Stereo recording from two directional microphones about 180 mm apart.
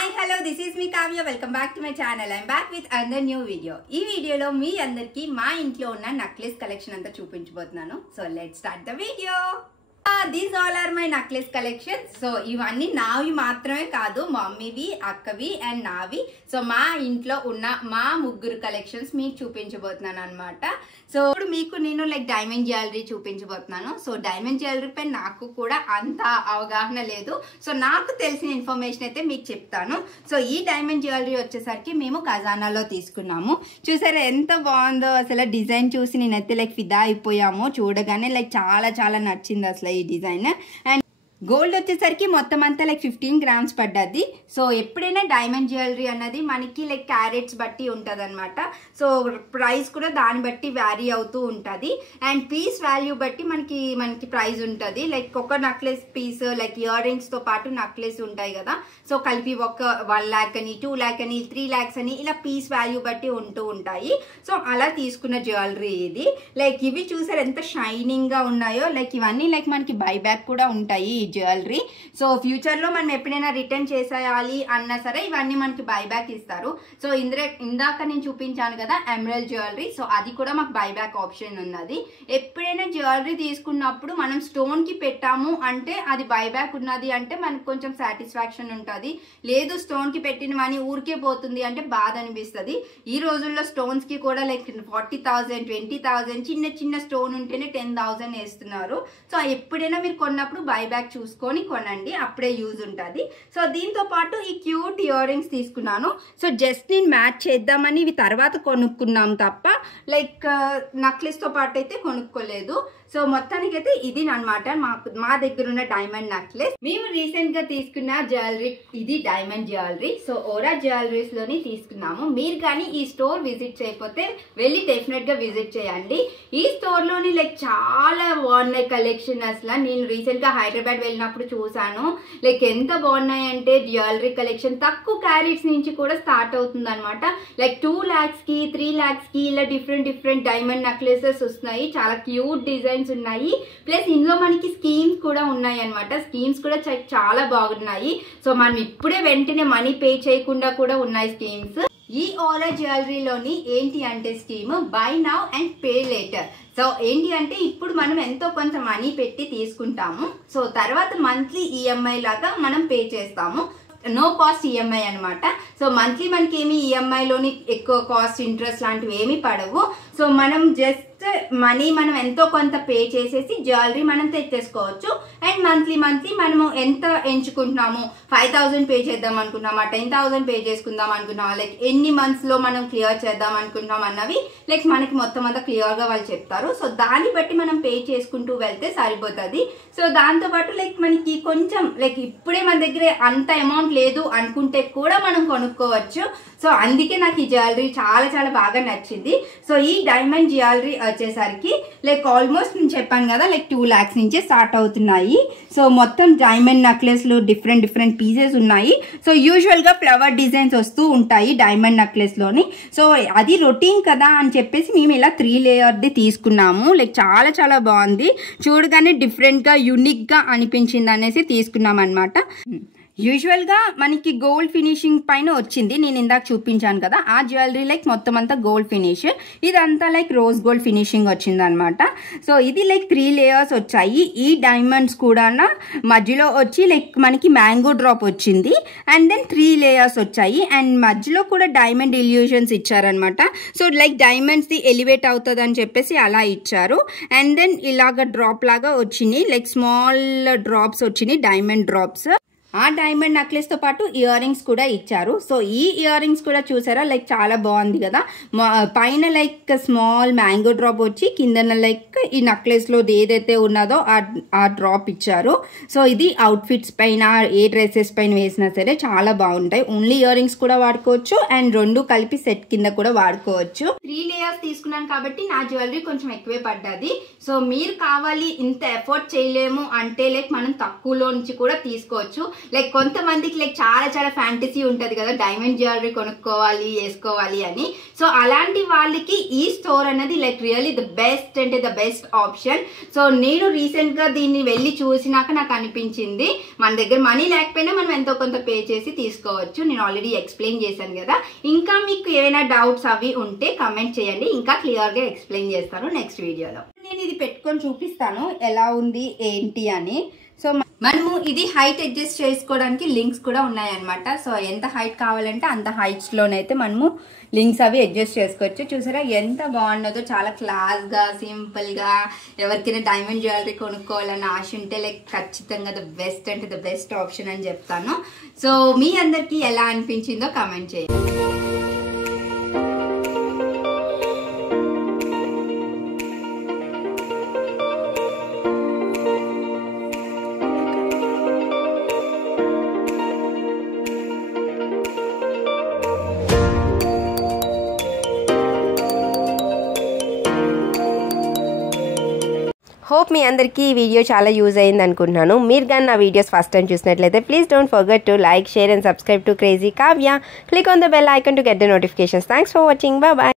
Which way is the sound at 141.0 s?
15° left (ahead or behind).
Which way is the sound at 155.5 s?
15° left (ahead or behind).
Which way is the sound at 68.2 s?
5° left (ahead or behind).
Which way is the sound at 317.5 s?
30° left (ahead or behind).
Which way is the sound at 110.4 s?
5° left (ahead or behind).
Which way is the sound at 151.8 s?
20° left (ahead or behind).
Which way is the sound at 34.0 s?
45° left (ahead or behind).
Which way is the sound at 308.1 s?
20° left (ahead or behind).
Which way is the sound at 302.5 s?
15° left (ahead or behind).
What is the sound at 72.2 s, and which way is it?
Speech, 20° left (ahead or behind).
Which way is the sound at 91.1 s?
Centre (ahead or behind).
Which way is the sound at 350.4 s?
Centre (ahead or behind).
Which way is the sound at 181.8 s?
15° left (ahead or behind).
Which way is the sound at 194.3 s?
15° left (ahead or behind).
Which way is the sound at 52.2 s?
Centre (ahead or behind).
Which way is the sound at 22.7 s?
Centre (ahead or behind).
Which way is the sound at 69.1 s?
25° left (ahead or behind).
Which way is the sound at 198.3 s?
10° left (ahead or behind).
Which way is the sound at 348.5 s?
Centre (ahead or behind).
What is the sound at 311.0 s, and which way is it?
A woman's voice, centre (ahead or behind).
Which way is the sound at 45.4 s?
Centre (ahead or behind).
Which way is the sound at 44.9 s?
10° left (ahead or behind).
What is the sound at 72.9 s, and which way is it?
A woman's voice, 5° left (ahead or behind).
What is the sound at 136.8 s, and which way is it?
A woman's voice, 15° left (ahead or behind).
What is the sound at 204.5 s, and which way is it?
Speech, 35° left (ahead or behind).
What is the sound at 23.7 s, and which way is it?
A woman's voice, centre (ahead or behind).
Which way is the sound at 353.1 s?
15° left (ahead or behind).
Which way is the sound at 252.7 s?
40° left (ahead or behind).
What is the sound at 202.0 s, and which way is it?
Speech, 15° left (ahead or behind).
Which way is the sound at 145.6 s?
20° left (ahead or behind).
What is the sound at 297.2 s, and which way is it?
A woman's voice, 15° left (ahead or behind).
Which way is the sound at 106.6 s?
45° left (ahead or behind).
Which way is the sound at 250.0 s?
60° left (ahead or behind).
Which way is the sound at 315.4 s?
Centre (ahead or behind).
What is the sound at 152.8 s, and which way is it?
A woman's voice, 15° left (ahead or behind).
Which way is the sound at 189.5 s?
15° left (ahead or behind).